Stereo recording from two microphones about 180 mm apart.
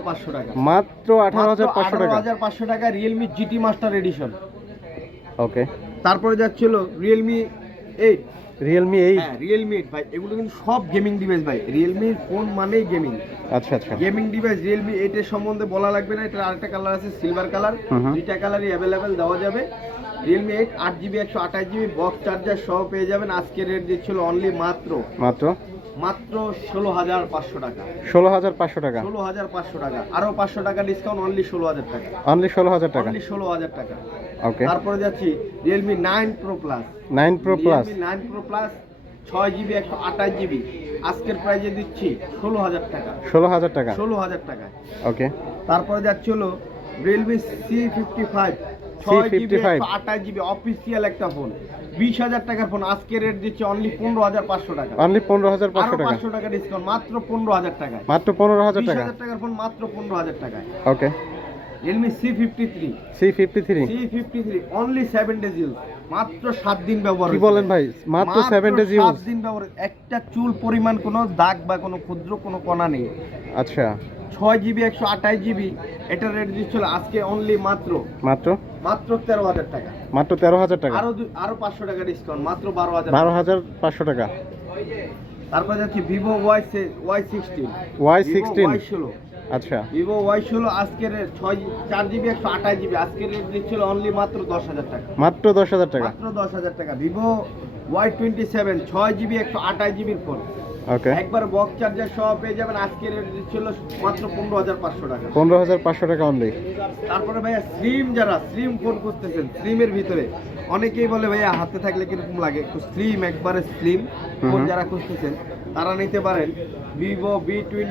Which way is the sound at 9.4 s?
Centre (ahead or behind).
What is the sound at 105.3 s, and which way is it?
A man's voice, 5° right (ahead or behind).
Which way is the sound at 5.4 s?
Centre (ahead or behind).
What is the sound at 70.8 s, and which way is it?
A man's voice, centre (ahead or behind).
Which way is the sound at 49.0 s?
5° right (ahead or behind).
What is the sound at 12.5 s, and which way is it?
A man's voice, 15° right (ahead or behind).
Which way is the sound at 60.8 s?
5° right (ahead or behind).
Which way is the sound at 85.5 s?
15° right (ahead or behind).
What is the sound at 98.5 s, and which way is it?
A man's voice, centre (ahead or behind).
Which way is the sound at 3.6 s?
10° right (ahead or behind).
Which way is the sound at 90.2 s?
5° right (ahead or behind).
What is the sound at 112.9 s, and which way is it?
A man's voice, centre (ahead or behind).